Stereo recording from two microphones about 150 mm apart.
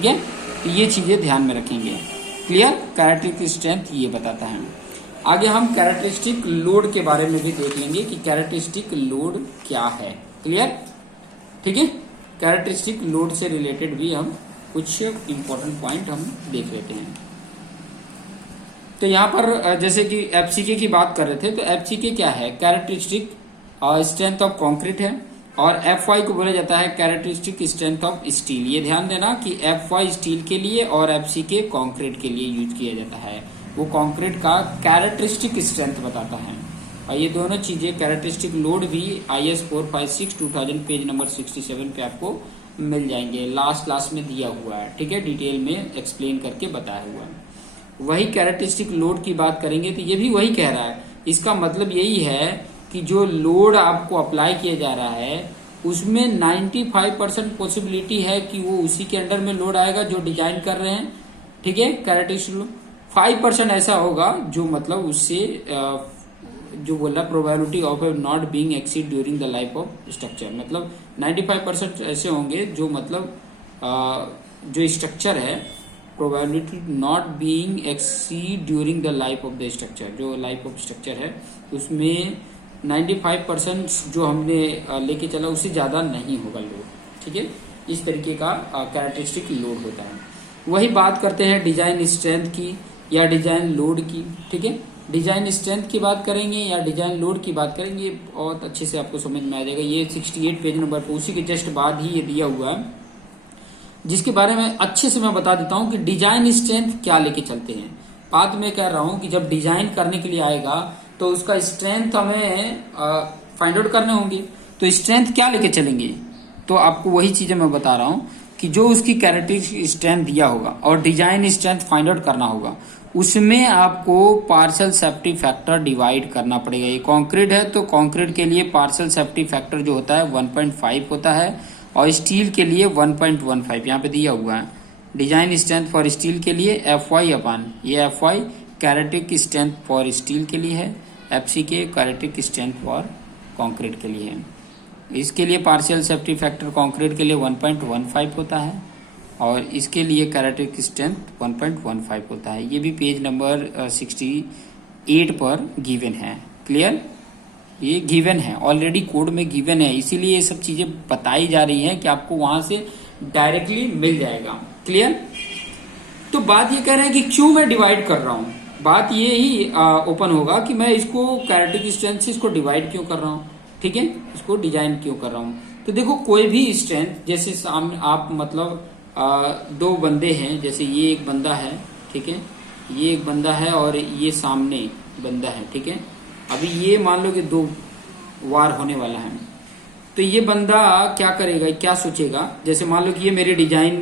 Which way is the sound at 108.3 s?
35° right (ahead or behind).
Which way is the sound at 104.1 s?
40° right (ahead or behind).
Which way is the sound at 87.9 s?
30° right (ahead or behind).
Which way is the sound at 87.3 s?
40° right (ahead or behind).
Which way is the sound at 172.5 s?
40° right (ahead or behind).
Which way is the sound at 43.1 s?
40° right (ahead or behind).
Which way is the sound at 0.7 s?
45° right (ahead or behind).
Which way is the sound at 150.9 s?
65° right (ahead or behind).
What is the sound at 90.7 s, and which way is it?
Speech, 45° right (ahead or behind).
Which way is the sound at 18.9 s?
35° right (ahead or behind).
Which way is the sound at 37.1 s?
40° right (ahead or behind).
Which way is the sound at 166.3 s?
50° right (ahead or behind).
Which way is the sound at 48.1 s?
50° right (ahead or behind).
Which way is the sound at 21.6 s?
45° right (ahead or behind).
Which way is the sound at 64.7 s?
45° right (ahead or behind).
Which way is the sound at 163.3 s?
35° right (ahead or behind).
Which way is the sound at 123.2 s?
70° right (ahead or behind).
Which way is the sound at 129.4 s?
55° right (ahead or behind).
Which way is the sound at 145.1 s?
70° right (ahead or behind).